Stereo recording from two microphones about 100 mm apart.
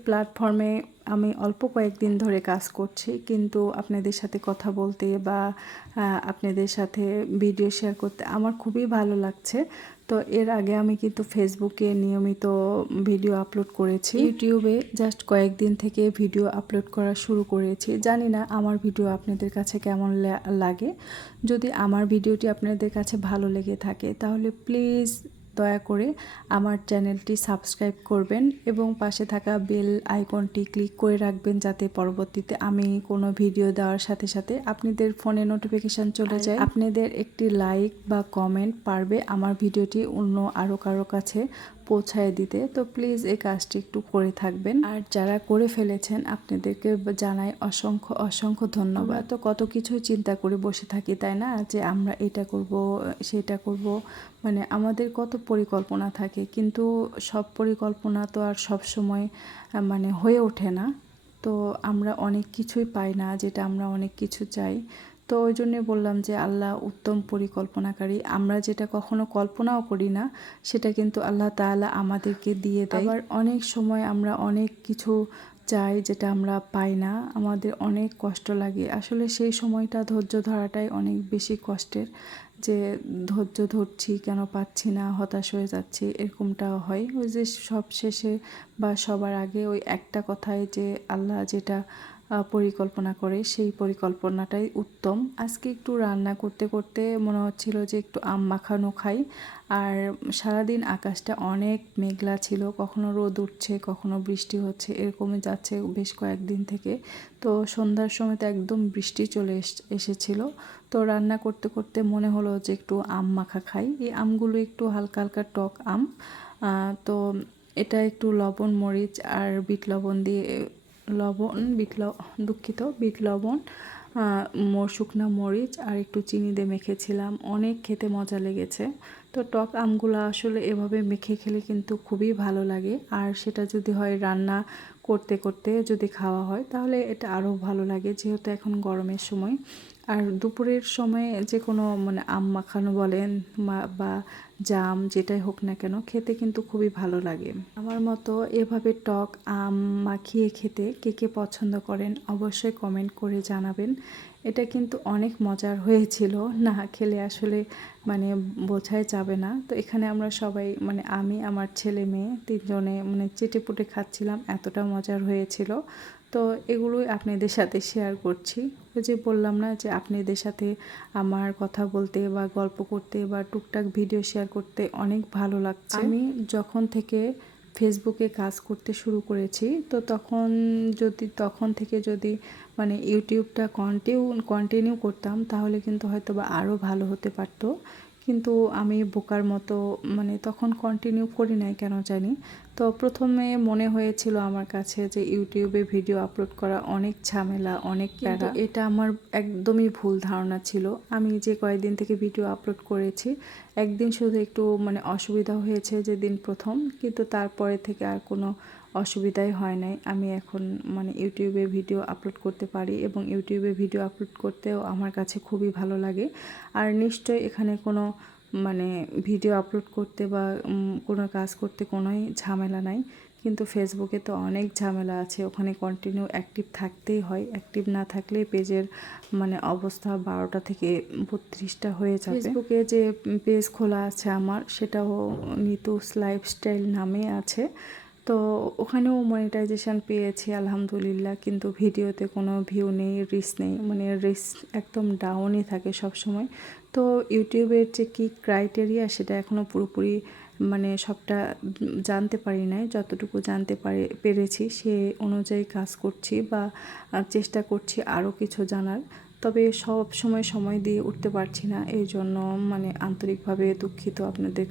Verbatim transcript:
প্ল্যাটফর্মে আমি অল্প কয়েকদিন ধরে কাজ করছি, কিন্তু আপনাদের সাথে কথা বলতে বা আপনাদের সাথে ভিডিও শেয়ার করতে আমার খুবই ভালো লাগছে। তো এর আগে আমি কিন্তু ফেসবুকে নিয়মিত ভিডিও আপলোড করেছি, ইউটিউবে জাস্ট কয়েকদিন থেকে ভিডিও আপলোড করা শুরু করেছি। জানি না আমার ভিডিও আপনাদের কাছে কেমন লাগে। যদি আমার ভিডিওটি আপনাদের কাছে ভালো লেগে থাকে তাহলে প্লিজ দয়া করে আমার চ্যানেলটি সাবস্ক্রাইব করবেন এবং পাশে থাকা বেল আইকনটি ক্লিক করে রাখবেন, যাতে পরবর্তীতে আমি কোনো ভিডিও দেওয়ার সাথে সাথে আপনাদের ফোনে নোটিফিকেশান চলে যায়। আপনাদের একটি লাইক বা কমেন্ট পারবে আমার ভিডিওটি অন্য আরও কারো কাছে পৌঁছায় দিতে। তো প্লিজ এই কাজটি একটু করে থাকবেন। আর যারা করে ফেলেছেন আপনাদেরকে জানাই অসংখ্য অসংখ্য ধন্যবাদ। তো কত কিছু চিন্তা করে বসে থাকি, তাই না, যে আমরা এটা করব সেটা করব, মানে আমাদের কত পরিকল্পনা থাকে, কিন্তু সব পরিকল্পনা তো আর সব সময় মানে হয়ে ওঠে না। তো আমরা অনেক কিছুই পাই না যেটা আমরা অনেক কিছু চাই। তো ওই জন্যে বললাম যে আল্লাহ উত্তম পরিকল্পনাকারী। আমরা যেটা কখনো কল্পনাও করি না সেটা কিন্তু আল্লাহ তাআলা আমাদেরকে দিয়ে দেয়। আবার অনেক সময় আমরা অনেক কিছু চাই যেটা আমরা পাই না, আমাদের অনেক কষ্ট লাগে। আসলে সেই সময়টা ধৈর্য ধরাটাই অনেক বেশি কষ্টের, যে ধৈর্য ধরছি কেন পাচ্ছি না, হতাশ হয়ে যাচ্ছি, এরকমটাও হয়। ওই যে সব শেষে বা সবার আগে ওই একটা কথাই যে আল্লাহ যেটা পরিকল্পনা করে সেই পরিকল্পনাটাই উত্তম। আজকে একটু রান্না করতে করতে মনে হচ্ছিল যে একটু আম মাখানো খাই। আর সারাদিন আকাশটা অনেক মেঘলা ছিল, কখনো রোদ উঠছে কখনো বৃষ্টি হচ্ছে, এরকমই যাচ্ছে বেশ কয়েকদিন থেকে। তো সন্ধ্যার সময় তো একদম বৃষ্টি চলে এসেছিল। তো রান্না করতে করতে মনে হলো যে একটু আম মাখা খাই। এই আমগুলো একটু হালকা হালকা টক আম, তো এটা একটু লবণ মরিচ আর বিট লবণ দিয়ে লবণ বিট ল দুঃখিত বিট লবণ মোর শুকনা মরিচ আর একটু চিনি দিয়ে মেখেছিলাম। অনেক খেতে মজা লেগেছে। তো টক আমগুলো আসলে এভাবে মেখে খেলে কিন্তু খুবই ভালো লাগে। আর সেটা যদি হয় রান্না করতে করতে যদি খাওয়া হয় তাহলে এটা আরও ভালো লাগে, যেহেতু এখন গরমের সময়। আর দুপুরের সময় যে কোনো মানে আম মাখানো বলেন বা জাম যেটাই হোক না কেন, খেতে কিন্তু খুবই ভালো লাগে। আমার মতো এভাবে টক আম মাখিয়ে খেতে কে কে পছন্দ করেন অবশ্যই কমেন্ট করে জানাবেন। এটা কিন্তু অনেক মজার হয়েছিল, না খেলে আসলে মানে বোঝাই যাবে না। তো এখানে আমরা সবাই মানে আমি আমার ছেলে মেয়ে তিনজনে মানে চেটেপুটে খাচ্ছিলাম, এতটা মজার হয়েছিল। তো এগুলোই আপনাদের সাথে শেয়ার করছি। ওই যে বললাম না যে আপনাদের সাথে আমার কথা বলতে বা গল্প করতে বা টুকটাক ভিডিও শেয়ার করতে অনেক ভালো লাগছে। আমি যখন থেকে ফেসবুকে কাজ করতে শুরু করেছি তো তখন যদি তখন থেকে যদি মানে ইউটিউবটা কন্টিনিউ কন্টিনিউ করতাম তাহলে কিন্তু হয়তো বা আরও ভালো হতে পারতো, কিন্তু আমি বোকার মতো মানে তখন কন্টিনিউ করি নাই কেন জানি। তো প্রথমে মনে হয়েছিল আমার কাছে যে ইউটিউবে ভিডিও আপলোড করা অনেক ঝামেলা, অনেক প্যারা। এটা আমার একদমই ভুল ধারণা ছিল। আমি যে কয়েকদিন থেকে ভিডিও আপলোড করেছি একদিন শুধু একটু মানে অসুবিধা হয়েছে যেদিন প্রথম, কিন্তু তারপরে থেকে আর কোনো অসুবিধাই হয় নাই। আমি এখন মানে ইউটিউবে ভিডিও আপলোড করতে পারি এবং ইউটিউবে ভিডিও আপলোড করতেও আমার কাছে খুবই ভালো লাগে। আর নিশ্চয়ই এখানে কোনো মানে ভিডিও আপলোড করতে বা কোনো কাজ করতে কোনোই ঝামেলা নাই, কিন্তু ফেসবুকে তো অনেক ঝামেলা আছে। ওখানে কন্টিনিউ অ্যাক্টিভ থাকতেই হয়, অ্যাক্টিভ না থাকলে পেজের মানে অবস্থা বারোটা থেকে বত্রিশটা হয়ে যাবে। ফেসবুকে যে পেজ খোলা আছে আমার সেটাও নিতুস লাইফস্টাইল নামে আছে। তো ওখানেও মনিটাইজেশান পেয়েছি আলহামদুলিল্লাহ, কিন্তু ভিডিওতে কোনো ভিউ নেই, রিচ নেই, মানে রিচ একদম ডাউনই থাকে সব সময়। তো ইউটিউবের যে কী ক্রাইটেরিয়া সেটা এখনও পুরোপুরি মানে সবটা জানতে পারি নাই। যতটুকু জানতে পারে পেরেছি সে অনুযায়ী কাজ করছি বা চেষ্টা করছি আরও কিছু জানার। তবে সব সময় সময় দিয়ে উঠতে পারছি না, এই জন্য মানে আন্তরিকভাবে দুঃখিত আপনাদের।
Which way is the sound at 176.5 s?
40° right (ahead or behind).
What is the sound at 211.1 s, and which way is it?
Speech, 25° right (ahead or behind).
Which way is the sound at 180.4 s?
10° right (ahead or behind).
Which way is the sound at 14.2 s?
60° right (ahead or behind).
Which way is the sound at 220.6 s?
15° right (ahead or behind).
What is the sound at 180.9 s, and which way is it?
Speech, 30° right (ahead or behind).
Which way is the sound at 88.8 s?
35° right (ahead or behind).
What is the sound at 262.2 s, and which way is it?
Speech, 10° right (ahead or behind).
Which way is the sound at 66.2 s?
45° right (ahead or behind).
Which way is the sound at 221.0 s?
30° right (ahead or behind).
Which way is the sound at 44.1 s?
50° right (ahead or behind).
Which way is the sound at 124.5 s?
5° right (ahead or behind).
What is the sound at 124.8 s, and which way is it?
Speech, 20° right (ahead or behind).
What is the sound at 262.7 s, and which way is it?
Speech, 30° right (ahead or behind).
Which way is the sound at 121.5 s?
30° right (ahead or behind).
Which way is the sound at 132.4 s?
35° right (ahead or behind).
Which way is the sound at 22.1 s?
50° right (ahead or behind).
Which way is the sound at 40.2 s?
30° right (ahead or behind).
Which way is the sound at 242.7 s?
20° right (ahead or behind).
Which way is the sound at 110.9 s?
35° right (ahead or behind).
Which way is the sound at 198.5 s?
40° right (ahead or behind).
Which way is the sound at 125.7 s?
35° right (ahead or behind).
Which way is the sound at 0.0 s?
30° right (ahead or behind).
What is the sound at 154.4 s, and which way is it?
A woman's voice, 40° right (ahead or behind).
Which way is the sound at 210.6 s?
15° right (ahead or behind).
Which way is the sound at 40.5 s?
45° right (ahead or behind).